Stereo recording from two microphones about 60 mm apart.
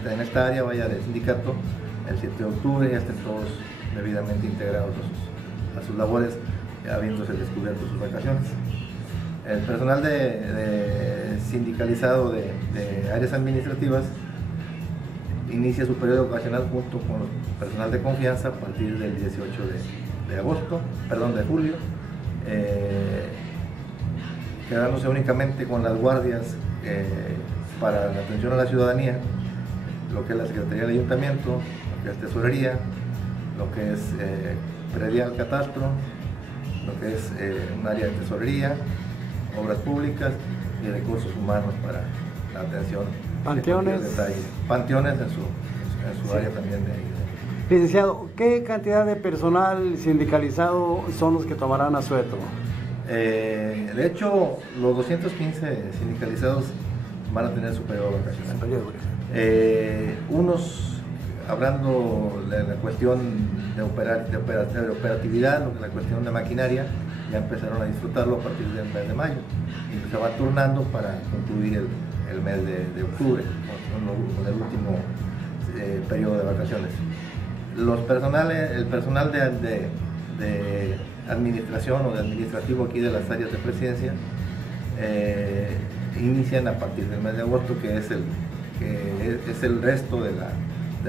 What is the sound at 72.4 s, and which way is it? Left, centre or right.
Speech, centre.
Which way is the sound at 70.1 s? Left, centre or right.
Centre.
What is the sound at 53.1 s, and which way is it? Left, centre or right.
A man's voice, centre.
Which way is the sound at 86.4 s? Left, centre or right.
Centre.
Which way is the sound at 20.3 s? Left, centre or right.
Centre.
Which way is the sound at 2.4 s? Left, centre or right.
Centre.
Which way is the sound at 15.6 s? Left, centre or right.
Centre.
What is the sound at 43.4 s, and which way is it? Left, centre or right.
A man's voice, centre.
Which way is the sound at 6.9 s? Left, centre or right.
Centre.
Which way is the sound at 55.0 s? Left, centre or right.
Centre.